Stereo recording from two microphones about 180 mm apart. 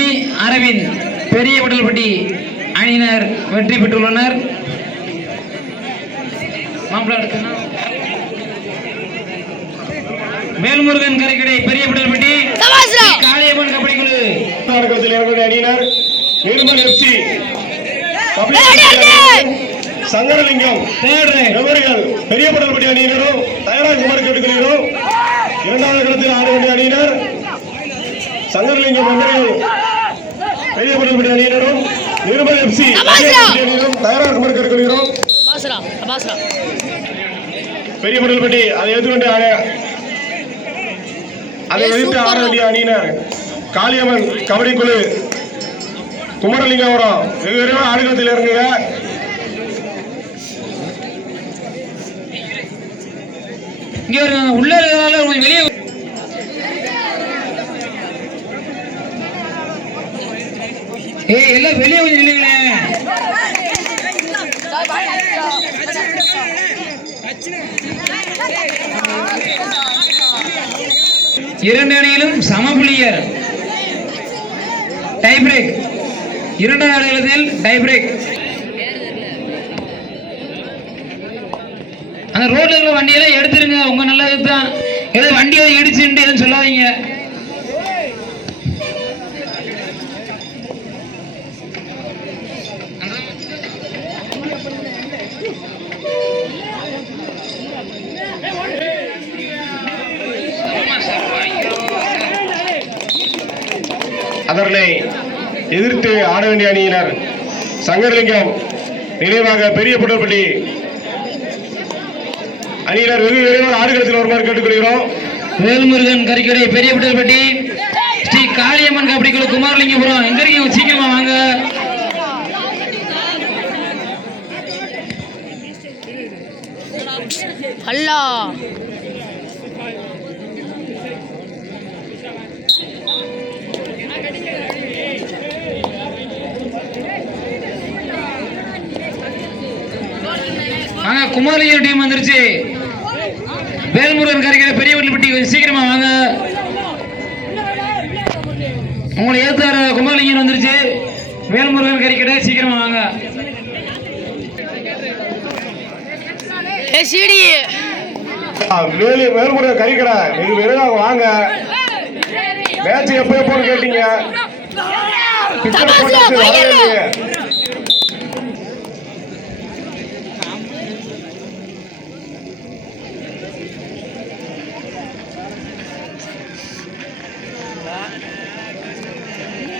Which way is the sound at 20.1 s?
20° right (ahead or behind).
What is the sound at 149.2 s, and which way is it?
A man's voice, 5° left (ahead or behind).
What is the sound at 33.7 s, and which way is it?
A man's voice, 20° right (ahead or behind).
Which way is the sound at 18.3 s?
15° right (ahead or behind).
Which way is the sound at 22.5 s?
20° right (ahead or behind).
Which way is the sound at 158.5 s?
10° right (ahead or behind).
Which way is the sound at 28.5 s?
20° right (ahead or behind).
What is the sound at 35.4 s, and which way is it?
A man's voice, 5° left (ahead or behind).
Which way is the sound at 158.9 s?
5° right (ahead or behind).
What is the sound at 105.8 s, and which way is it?
A man's voice, centre (ahead or behind).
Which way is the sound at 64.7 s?
Centre (ahead or behind).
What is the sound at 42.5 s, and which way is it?
A man's voice, 5° left (ahead or behind).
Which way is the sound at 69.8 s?
60° left (ahead or behind).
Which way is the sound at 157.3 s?
10° left (ahead or behind).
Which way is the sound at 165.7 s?
50° left (ahead or behind).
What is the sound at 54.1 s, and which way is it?
A man's voice, 5° right (ahead or behind).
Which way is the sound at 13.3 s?
15° right (ahead or behind).